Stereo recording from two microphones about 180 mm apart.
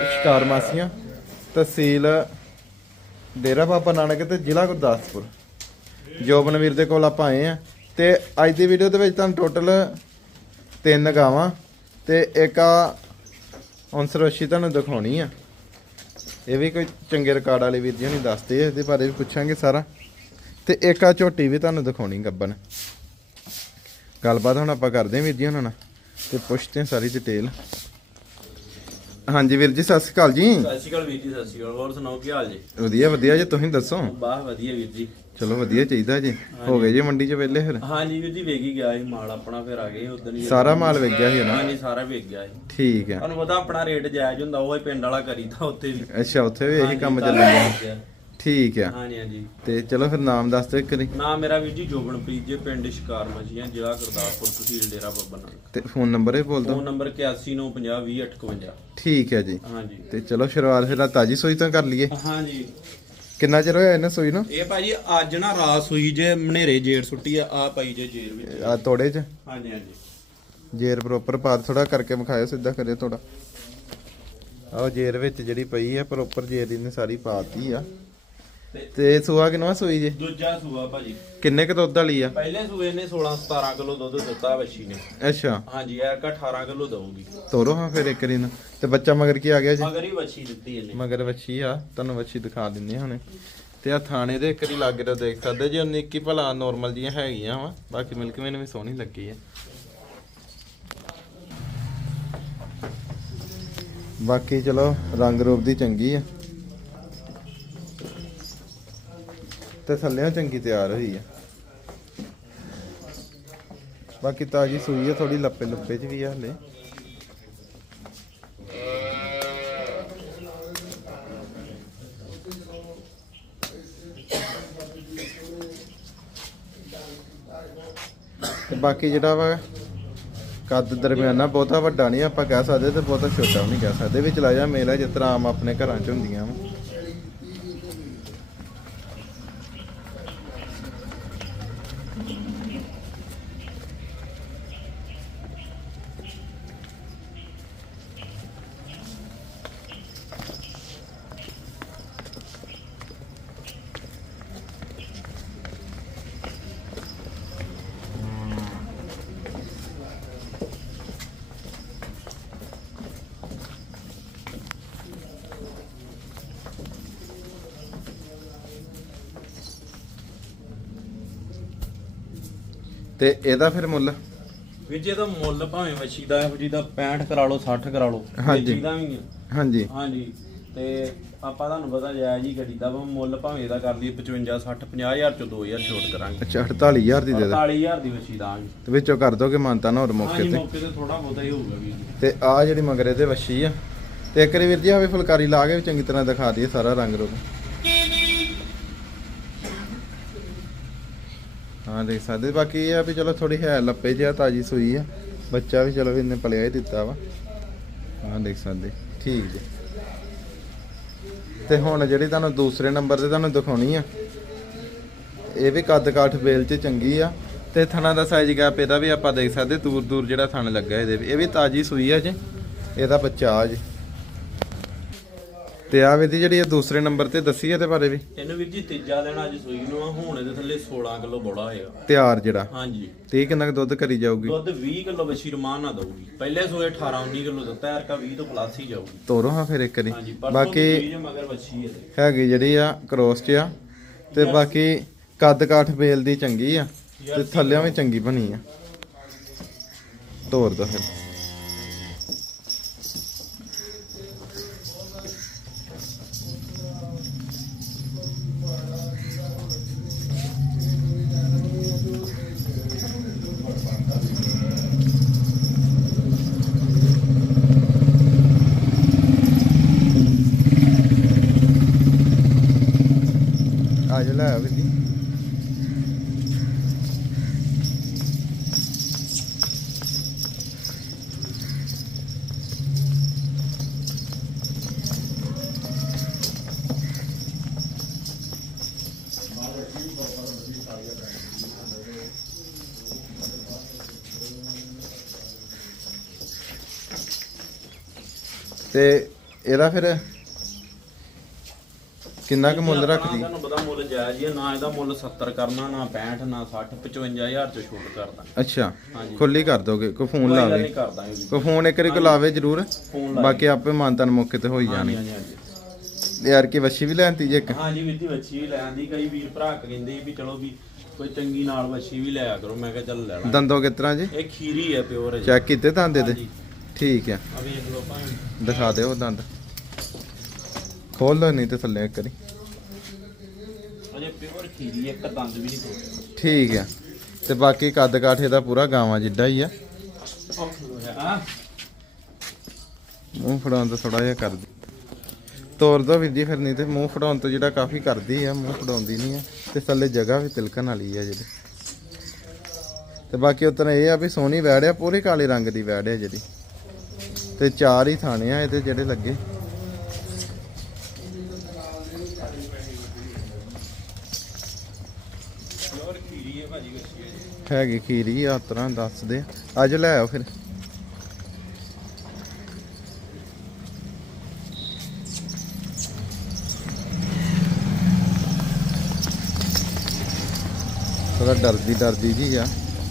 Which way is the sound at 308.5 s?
15° left (ahead or behind).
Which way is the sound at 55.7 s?
15° left (ahead or behind).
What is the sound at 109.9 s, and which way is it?
Speech, 15° left (ahead or behind).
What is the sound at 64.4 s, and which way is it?
A man's voice, 60° left (ahead or behind).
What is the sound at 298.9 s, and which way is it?
A man's voice, 15° left (ahead or behind).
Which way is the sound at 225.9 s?
15° left (ahead or behind).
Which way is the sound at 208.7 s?
15° left (ahead or behind).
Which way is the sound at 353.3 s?
20° left (ahead or behind).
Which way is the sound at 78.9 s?
15° left (ahead or behind).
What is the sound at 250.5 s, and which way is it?
Speech, 10° left (ahead or behind).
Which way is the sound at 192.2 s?
15° left (ahead or behind).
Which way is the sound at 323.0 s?
25° left (ahead or behind).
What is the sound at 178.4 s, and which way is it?
A man's voice, 20° left (ahead or behind).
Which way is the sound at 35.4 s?
10° left (ahead or behind).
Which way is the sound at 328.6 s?
15° left (ahead or behind).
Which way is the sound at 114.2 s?
15° left (ahead or behind).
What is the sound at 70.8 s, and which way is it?
A man's voice, 15° left (ahead or behind).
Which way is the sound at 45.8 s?
15° left (ahead or behind).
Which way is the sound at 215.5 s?
15° left (ahead or behind).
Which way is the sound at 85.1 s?
10° left (ahead or behind).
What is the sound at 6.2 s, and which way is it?
Speech, 10° left (ahead or behind).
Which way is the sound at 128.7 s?
15° left (ahead or behind).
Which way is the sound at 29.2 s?
10° left (ahead or behind).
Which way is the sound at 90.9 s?
5° left (ahead or behind).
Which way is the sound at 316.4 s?
20° left (ahead or behind).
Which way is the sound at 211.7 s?
15° left (ahead or behind).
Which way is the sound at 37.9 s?
25° left (ahead or behind).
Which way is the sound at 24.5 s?
15° left (ahead or behind).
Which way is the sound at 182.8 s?
5° left (ahead or behind).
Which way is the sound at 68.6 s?
20° left (ahead or behind).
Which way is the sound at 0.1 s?
10° left (ahead or behind).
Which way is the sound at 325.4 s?
15° left (ahead or behind).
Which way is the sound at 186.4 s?
15° left (ahead or behind).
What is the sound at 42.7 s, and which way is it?
Speech, 15° left (ahead or behind).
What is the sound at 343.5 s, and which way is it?
Speech, 15° left (ahead or behind).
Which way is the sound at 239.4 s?
15° left (ahead or behind).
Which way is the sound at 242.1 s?
15° left (ahead or behind).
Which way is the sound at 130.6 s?
15° left (ahead or behind).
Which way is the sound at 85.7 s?
Centre (ahead or behind).